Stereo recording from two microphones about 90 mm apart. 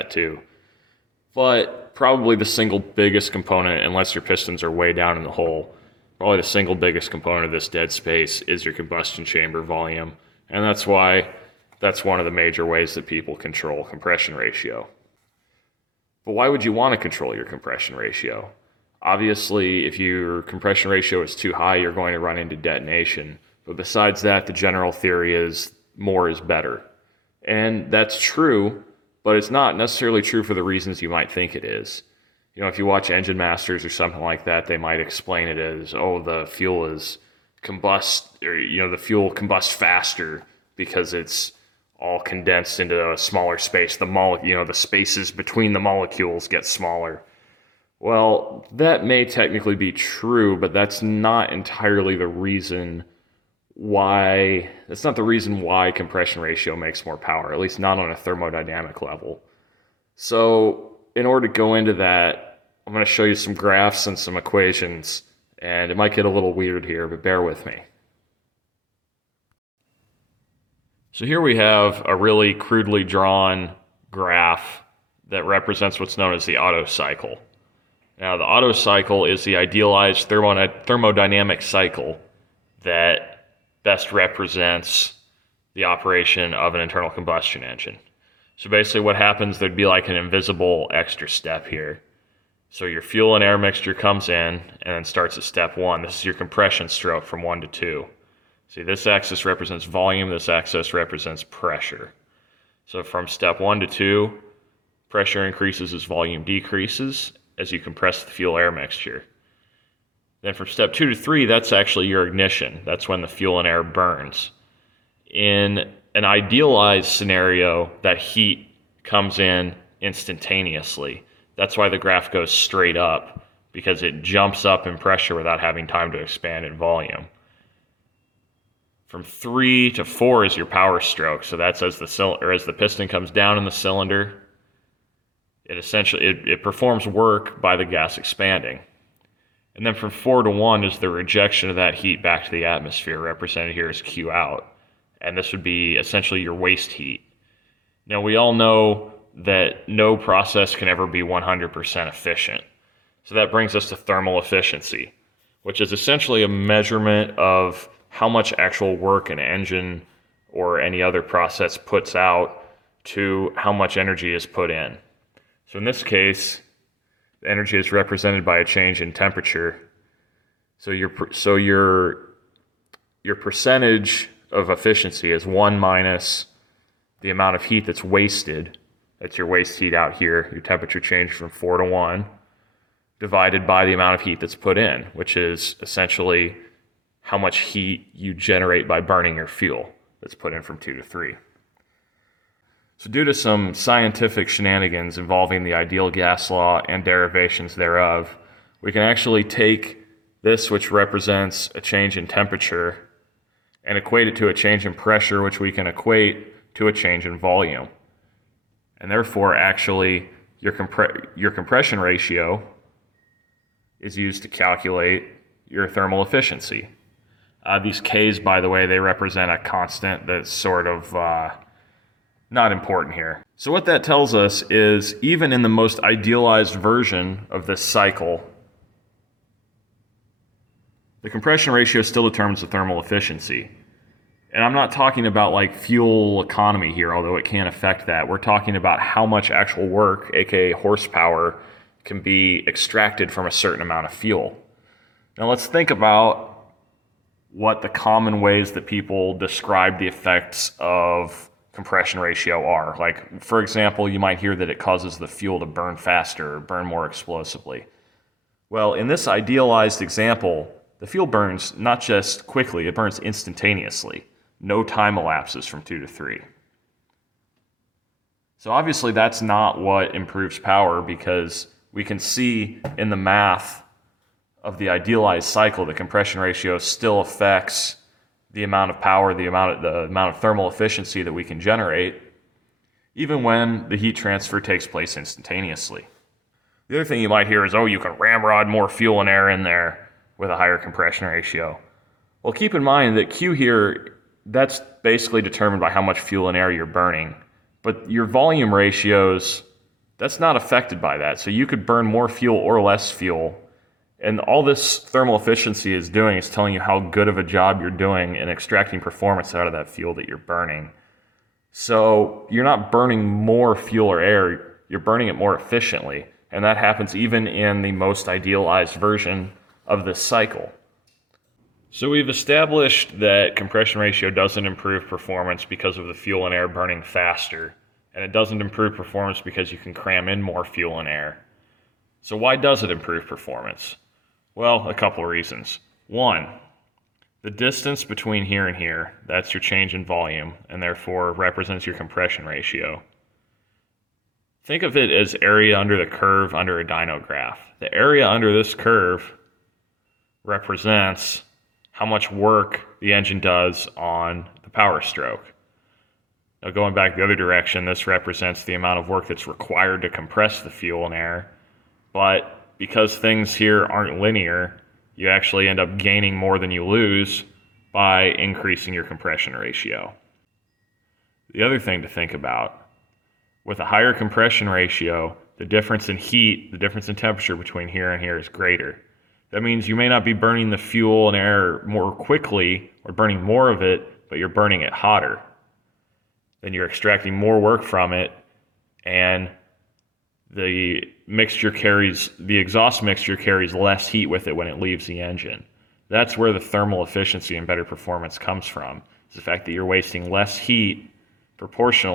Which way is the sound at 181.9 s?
65° left (ahead or behind).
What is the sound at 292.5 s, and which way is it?
Speech, 25° right (ahead or behind).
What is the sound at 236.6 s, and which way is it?
Speech, 45° left (ahead or behind).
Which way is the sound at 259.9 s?
Centre (ahead or behind).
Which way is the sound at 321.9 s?
15° left (ahead or behind).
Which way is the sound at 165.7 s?
25° left (ahead or behind).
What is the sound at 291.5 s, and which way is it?
Speech, 35° right (ahead or behind).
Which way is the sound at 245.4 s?
40° left (ahead or behind).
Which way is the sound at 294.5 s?
20° right (ahead or behind).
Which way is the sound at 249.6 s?
5° right (ahead or behind).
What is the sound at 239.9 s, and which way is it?
Speech, 35° left (ahead or behind).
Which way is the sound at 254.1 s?
5° right (ahead or behind).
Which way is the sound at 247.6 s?
40° left (ahead or behind).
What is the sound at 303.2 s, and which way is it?
Speech, 20° right (ahead or behind).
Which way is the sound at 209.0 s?
50° left (ahead or behind).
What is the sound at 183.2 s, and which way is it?
Speech, 50° left (ahead or behind).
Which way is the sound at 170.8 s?
40° left (ahead or behind).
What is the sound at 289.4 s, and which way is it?
Speech, 20° right (ahead or behind).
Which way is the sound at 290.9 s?
20° right (ahead or behind).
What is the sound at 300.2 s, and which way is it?
Speech, 15° right (ahead or behind).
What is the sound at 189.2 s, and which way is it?
Speech, 65° left (ahead or behind).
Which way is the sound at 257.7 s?
15° right (ahead or behind).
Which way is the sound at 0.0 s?
55° left (ahead or behind).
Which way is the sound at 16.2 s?
45° left (ahead or behind).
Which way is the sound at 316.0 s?
30° right (ahead or behind).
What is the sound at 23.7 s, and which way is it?
Speech, 45° left (ahead or behind).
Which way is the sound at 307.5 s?
20° right (ahead or behind).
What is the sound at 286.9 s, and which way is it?
Speech, 10° right (ahead or behind).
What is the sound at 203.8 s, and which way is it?
Speech, 50° left (ahead or behind).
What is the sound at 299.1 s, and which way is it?
Speech, 25° right (ahead or behind).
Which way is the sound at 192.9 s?
40° left (ahead or behind).